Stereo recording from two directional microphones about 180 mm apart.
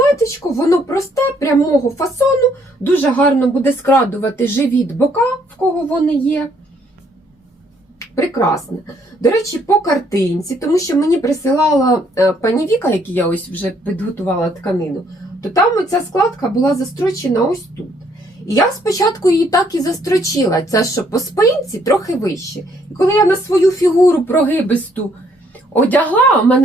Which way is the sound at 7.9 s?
20° left (ahead or behind).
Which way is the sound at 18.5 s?
20° left (ahead or behind).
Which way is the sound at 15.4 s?
20° left (ahead or behind).